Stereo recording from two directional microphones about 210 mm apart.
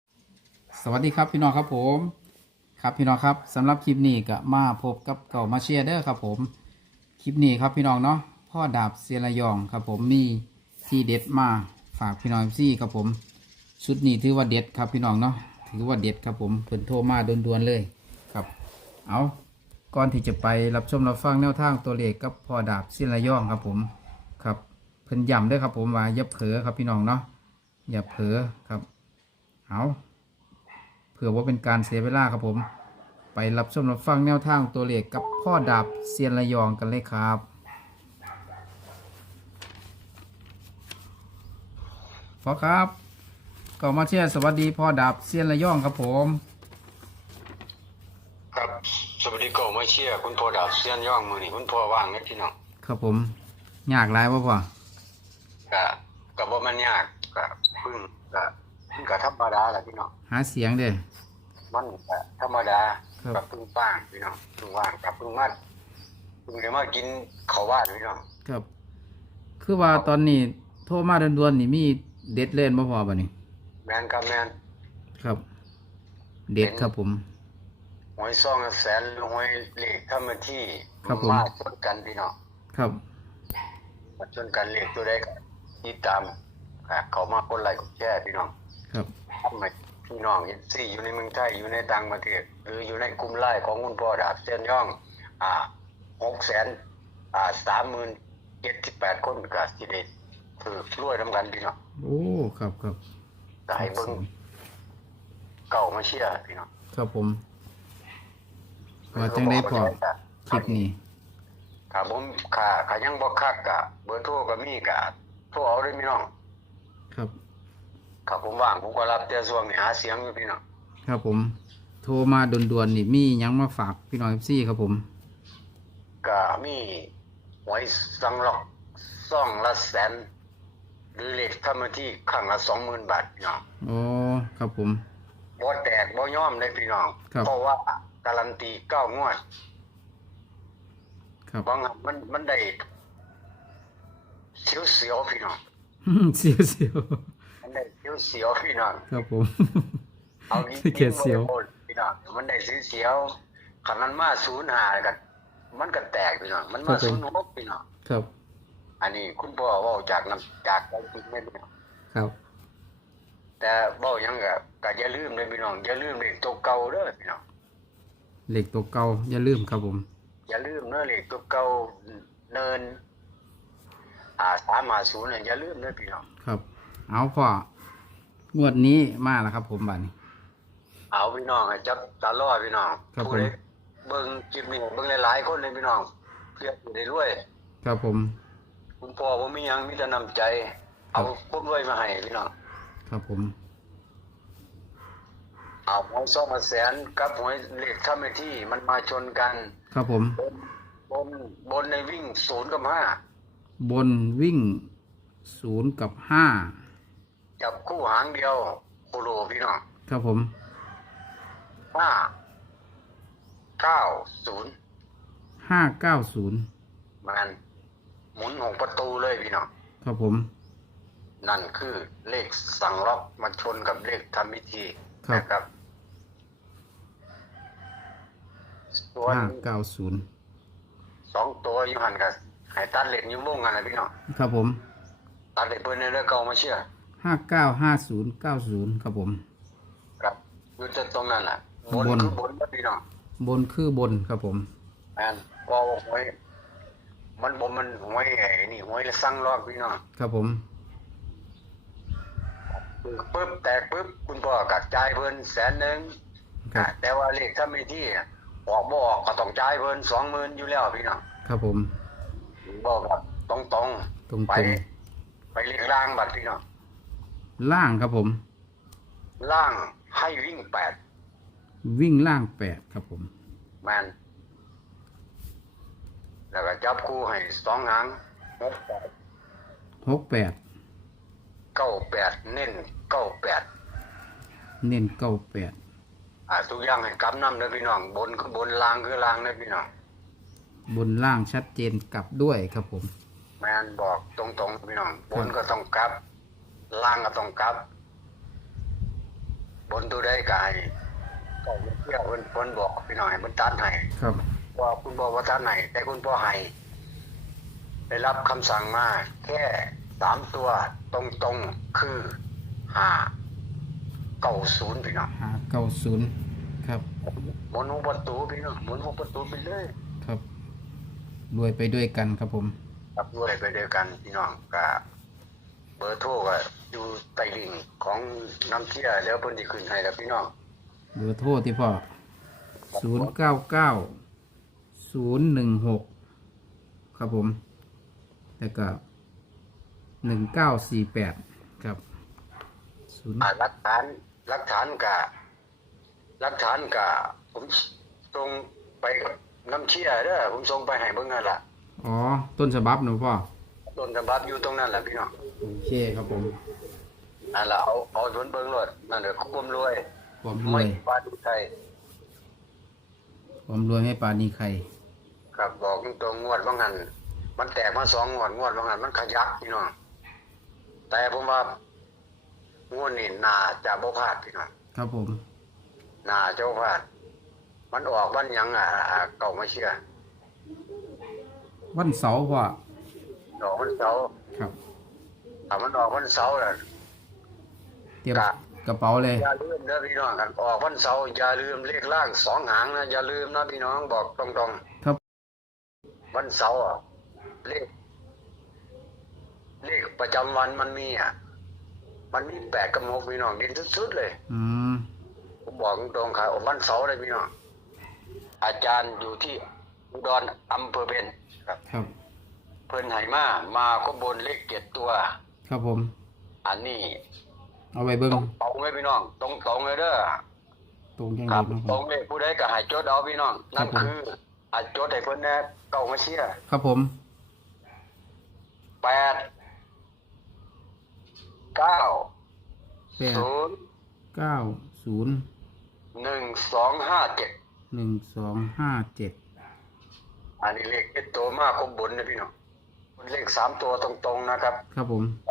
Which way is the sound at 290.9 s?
10° left (ahead or behind).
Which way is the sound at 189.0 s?
10° left (ahead or behind).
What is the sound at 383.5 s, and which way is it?
Speech, 10° left (ahead or behind).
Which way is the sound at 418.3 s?
10° left (ahead or behind).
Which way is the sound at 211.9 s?
10° left (ahead or behind).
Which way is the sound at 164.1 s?
10° left (ahead or behind).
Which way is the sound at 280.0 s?
10° left (ahead or behind).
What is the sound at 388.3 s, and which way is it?
Speech, 10° left (ahead or behind).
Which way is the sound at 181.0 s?
10° left (ahead or behind).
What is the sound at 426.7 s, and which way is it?
Speech, 5° right (ahead or behind).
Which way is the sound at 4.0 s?
25° right (ahead or behind).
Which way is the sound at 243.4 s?
20° right (ahead or behind).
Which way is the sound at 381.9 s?
10° right (ahead or behind).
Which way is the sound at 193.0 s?
15° right (ahead or behind).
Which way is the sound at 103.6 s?
10° left (ahead or behind).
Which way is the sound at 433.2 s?
10° left (ahead or behind).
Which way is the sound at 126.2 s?
10° left (ahead or behind).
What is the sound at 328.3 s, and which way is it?
A man's voice, 10° left (ahead or behind).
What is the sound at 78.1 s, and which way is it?
A man's voice, 10° left (ahead or behind).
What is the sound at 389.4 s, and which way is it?
Speech, 10° left (ahead or behind).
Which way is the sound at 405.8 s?
10° left (ahead or behind).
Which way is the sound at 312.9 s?
10° left (ahead or behind).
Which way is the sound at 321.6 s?
5° left (ahead or behind).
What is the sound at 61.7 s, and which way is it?
Speech, 15° left (ahead or behind).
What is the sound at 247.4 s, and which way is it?
A man's voice, 10° left (ahead or behind).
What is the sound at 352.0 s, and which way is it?
Speech, 10° left (ahead or behind).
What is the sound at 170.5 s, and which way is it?
Speech, 10° left (ahead or behind).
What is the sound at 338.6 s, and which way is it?
A man's voice, 10° left (ahead or behind).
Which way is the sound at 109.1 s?
5° left (ahead or behind).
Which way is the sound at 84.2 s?
10° left (ahead or behind).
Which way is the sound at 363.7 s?
15° right (ahead or behind).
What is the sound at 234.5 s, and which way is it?
A man's voice, 10° left (ahead or behind).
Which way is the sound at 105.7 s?
10° left (ahead or behind).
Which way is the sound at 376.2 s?
10° left (ahead or behind).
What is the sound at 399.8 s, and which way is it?
Speech, 10° left (ahead or behind).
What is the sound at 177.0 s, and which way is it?
Speech, centre (ahead or behind).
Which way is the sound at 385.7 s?
10° left (ahead or behind).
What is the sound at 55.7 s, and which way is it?
Speech, 10° left (ahead or behind).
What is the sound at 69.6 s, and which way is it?
Speech, 5° right (ahead or behind).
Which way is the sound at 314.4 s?
10° left (ahead or behind).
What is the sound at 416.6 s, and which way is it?
Speech, 10° left (ahead or behind).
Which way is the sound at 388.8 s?
15° right (ahead or behind).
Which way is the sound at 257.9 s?
10° left (ahead or behind).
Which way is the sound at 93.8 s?
10° left (ahead or behind).